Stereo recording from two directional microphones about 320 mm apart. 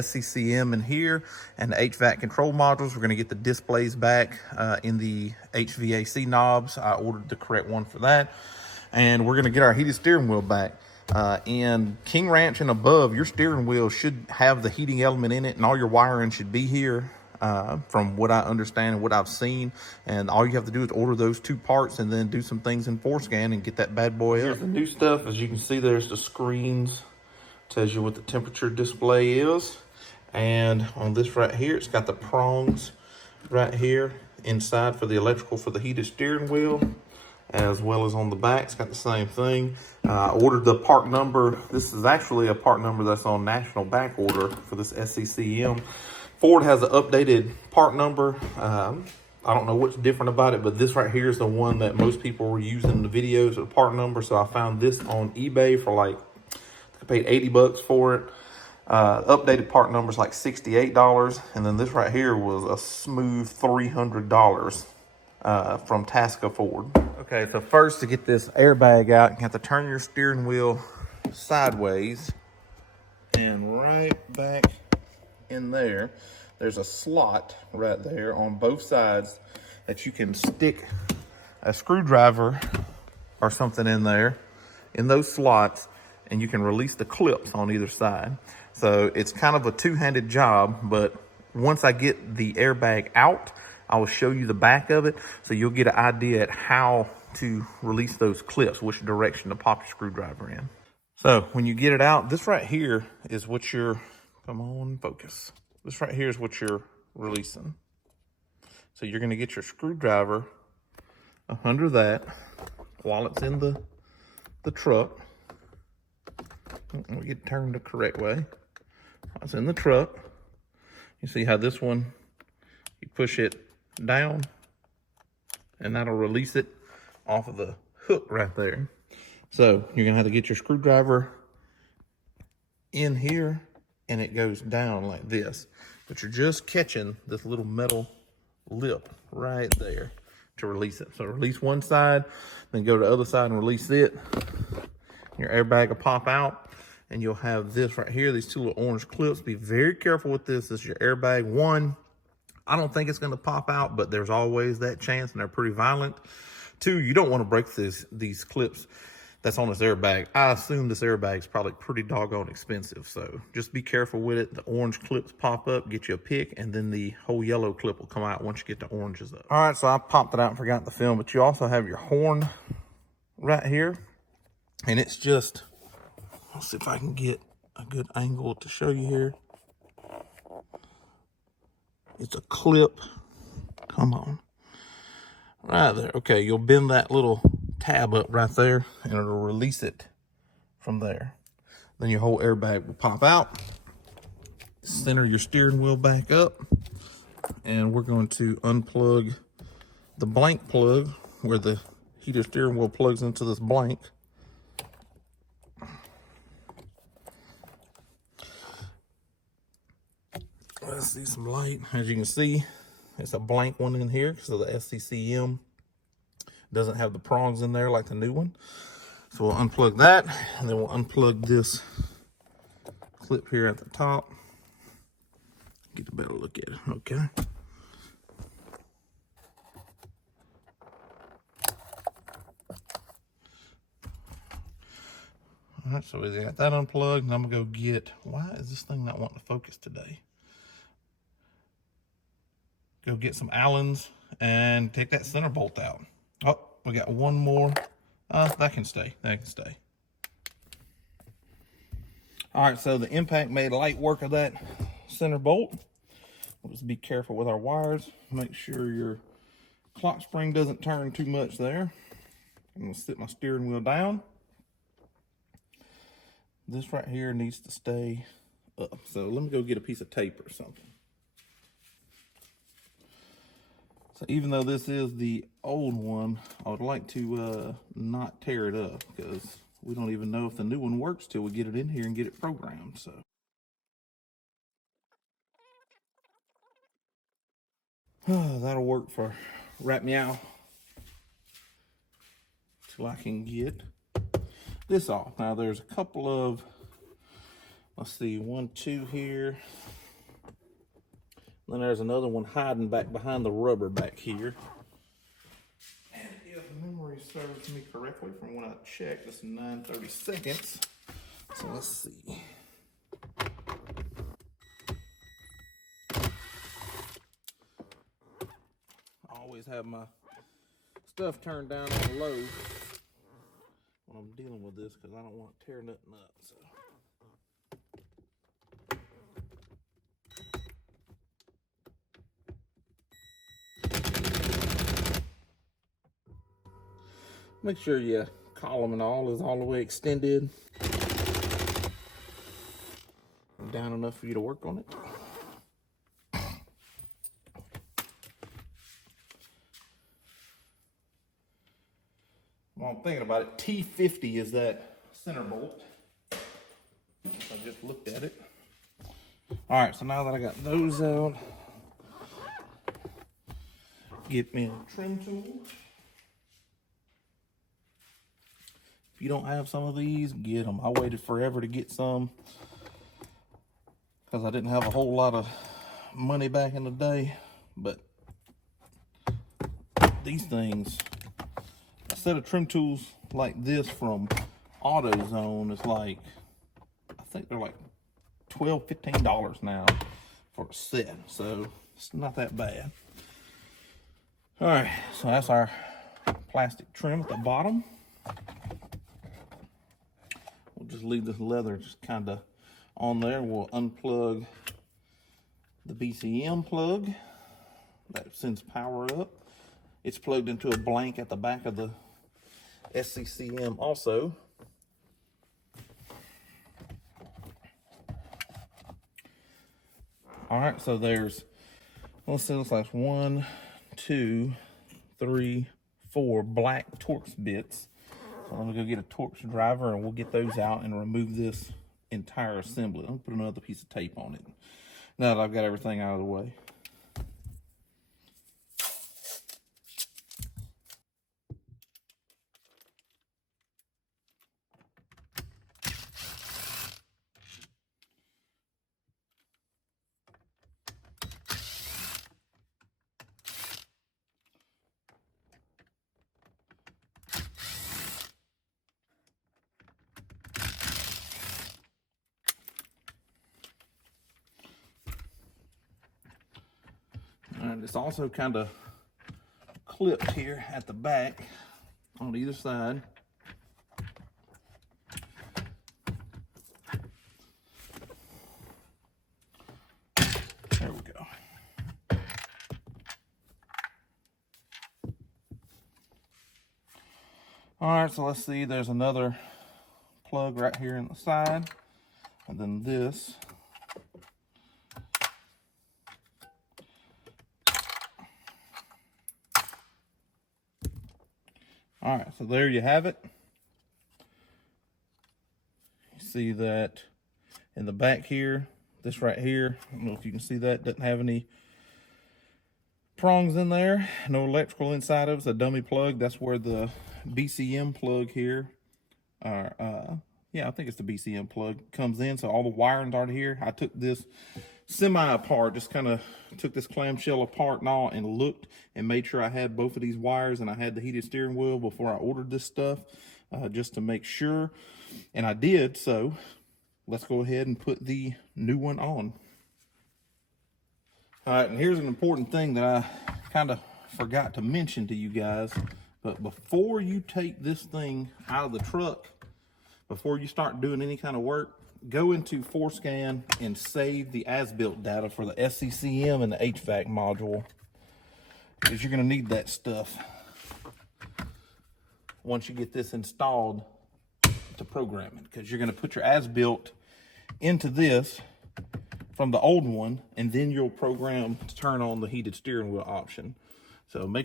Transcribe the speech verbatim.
C C M in here and the H V A C control modules. We're going to get the displays back uh, in the H V A C knobs. I ordered the correct one for that. And we're going to get our heated steering wheel back. Uh, in King Ranch and above, your steering wheel should have the heating element in it, and all your wiring should be here. Uh, from what I understand and what I've seen, and all you have to do is order those two parts and then do some things in Forscan and get that bad boy up. Here's the new stuff. As you can see, there's the screens, tells you what the temperature display is, and on this right here, it's got the prongs right here inside for the electrical for the heated steering wheel, as well as on the back. It's got the same thing. I uh, ordered the part number. This is actually a part number that's on national back order for this S C C M. Ford has an updated part number. Um, I don't know what's different about it, but this right here is the one that most people were using in the videos of the part number. So I found this on eBay for like, I paid eighty bucks for it. Uh, updated part number is like sixty-eight dollars. And then this right here was a smooth three hundred dollars uh, from Tasca Ford. Okay, so first to get this airbag out, you have to turn your steering wheel sideways, and right back in there, there's a slot right there on both sides that you can stick a screwdriver or something in there, in those slots, and you can release the clips on either side. So it's kind of a two-handed job, but once I get the airbag out, I will show you the back of it, so you'll get an idea at how to release those clips, which direction to pop your screwdriver in. So when you get it out, this right here is what you're, come on, focus. This right here is what you're releasing. So you're gonna get your screwdriver under that while it's in the, the truck. We get turned the correct way. It's in the truck. You see how this one, you push it down and that'll release it off of the hook right there. So you're gonna have to get your screwdriver in here and it goes down like this. But you're just catching this little metal lip right there to release it. So release one side, then go to the other side and release it. Your airbag will pop out and you'll have this right here, these two little orange clips. Be very careful with this. This is your airbag. One, I don't think it's gonna pop out, but there's always that chance and they're pretty violent. Two, you don't wanna break this, these clips that's on this airbag. I assume this airbag is probably pretty doggone expensive, so just be careful with it. The orange clips pop up, get you a pick, and then the whole yellow clip will come out once you get the oranges up. All right, so I popped it out and forgot the film, but you also have your horn right here, and it's just, let's see if I can get a good angle to show you here. It's a clip, come on, right there. Okay, you'll bend that little tab up right there and it'll release it from there. Then your whole airbag will pop out. Center your steering wheel back up, and we're going to unplug the blank plug where the heated steering wheel plugs into this blank. Let's see some light. As you can see, it's a blank one in here because of the S C C M. Doesn't have the prongs in there like the new one. So we'll unplug that, and then we'll unplug this clip here at the top. Get a better look at it, okay? All right, so we got that unplugged, and I'm gonna go get, why is this thing not wanting to focus today? Go get some Allens and take that center bolt out. Oh, we got one more. Uh, that can stay, that can stay. All right, so the impact made light work of that center bolt. We'll just be careful with our wires. Make sure your clock spring doesn't turn too much there. I'm gonna sit my steering wheel down. This right here needs to stay up. So let me go get a piece of tape or something. So even though this is the old one, I would like to uh, not tear it up because we don't even know if the new one works till we get it in here and get it programmed. So. Oh, that'll work for Rat Meow till I can get this off. Now there's a couple of, let's see, one, two here. Then there's another one hiding back behind the rubber back here. And if memory serves me correctly from when I checked, it's nine thirty seconds. So let's see. I always have my stuff turned down on low when I'm dealing with this because I don't want to tear nothing up. So. Make sure your column and all is all the way extended and down enough for you to work on it. While I'm thinking about it, T fifty is that center bolt. I just looked at it. All right, so now that I got those out, get me a trim tool. If you don't have some of these, get them. I waited forever to get some because I didn't have a whole lot of money back in the day. But these things, a set of trim tools like this from AutoZone is like, I think they're like twelve, fifteen dollars now for a set. So it's not that bad. All right, so that's our plastic trim at the bottom. We'll just leave this leather just kind of on there. We'll unplug the B C M plug that sends power up. It's plugged into a blank at the back of the S C C M also. All right, so there's, let's see, looks like one, two, three, four black Torx bits. So let me go get a Torx driver and we'll get those out and remove this entire assembly. I'll put another piece of tape on it now that I've got everything out of the way. And it's also kind of clipped here at the back on either side. There we go. All right, so let's see, there's another plug right here in the side, and then this. All right, so there you have it. You see that in the back here, this right here, I don't know if you can see that, doesn't have any prongs in there, no electrical inside of it. It's a dummy plug. That's where the B C M plug here, or uh, yeah, I think it's the B C M plug, comes in. So all the wiring's already here. I took this semi apart, just kind of took this clamshell apart and all and looked and made sure I had both of these wires and I had the heated steering wheel before I ordered this stuff, uh, just to make sure, and I did. So let's go ahead and put the new one on. All right, and here's an important thing that I kind of forgot to mention to you guys, but before you take this thing out of the truck, before you start doing any kind of work, go into Forscan and save the as-built data for the S C C M and the H V A C module, because you're going to need that stuff once you get this installed to program it, because you're going to put your as-built into this from the old one, and then you'll program to turn on the heated steering wheel option. So make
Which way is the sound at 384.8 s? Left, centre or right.
Centre.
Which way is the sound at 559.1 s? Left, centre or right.
Centre.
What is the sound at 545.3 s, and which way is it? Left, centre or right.
Speech, centre.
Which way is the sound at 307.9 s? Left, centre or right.
Left.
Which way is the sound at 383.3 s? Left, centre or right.
Centre.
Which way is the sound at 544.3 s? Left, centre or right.
Centre.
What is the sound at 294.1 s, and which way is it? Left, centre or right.
Speech, centre.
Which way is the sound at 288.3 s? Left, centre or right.
Left.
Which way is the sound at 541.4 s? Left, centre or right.
Left.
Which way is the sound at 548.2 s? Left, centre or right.
Centre.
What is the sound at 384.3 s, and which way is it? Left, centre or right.
Computer keyboard, centre.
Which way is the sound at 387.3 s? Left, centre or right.
Centre.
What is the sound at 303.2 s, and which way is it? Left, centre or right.
Speech, centre.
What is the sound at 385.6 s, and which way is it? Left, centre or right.
Speech, centre.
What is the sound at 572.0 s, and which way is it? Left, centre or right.
Speech, centre.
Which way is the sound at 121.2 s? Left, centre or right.
Centre.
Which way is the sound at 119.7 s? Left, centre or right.
Centre.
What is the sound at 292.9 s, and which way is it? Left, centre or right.
Speech, left.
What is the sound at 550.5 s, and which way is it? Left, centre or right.
A man's voice, centre.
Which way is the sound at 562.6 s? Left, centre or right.
Centre.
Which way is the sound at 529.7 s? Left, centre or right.
Centre.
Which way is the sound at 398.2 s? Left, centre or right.
Centre.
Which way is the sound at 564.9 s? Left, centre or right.
Centre.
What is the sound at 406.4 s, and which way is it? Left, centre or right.
A man's voice, centre.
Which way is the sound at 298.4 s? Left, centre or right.
Centre.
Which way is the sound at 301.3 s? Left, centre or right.
Centre.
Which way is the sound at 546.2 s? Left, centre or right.
Centre.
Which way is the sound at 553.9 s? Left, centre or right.
Centre.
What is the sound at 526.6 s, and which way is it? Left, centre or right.
Speech, left.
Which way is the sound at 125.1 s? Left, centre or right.
Centre.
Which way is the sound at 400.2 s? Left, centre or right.
Centre.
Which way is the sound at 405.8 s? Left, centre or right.
Centre.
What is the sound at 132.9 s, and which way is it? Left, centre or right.
Speech, centre.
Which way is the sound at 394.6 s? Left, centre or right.
Left.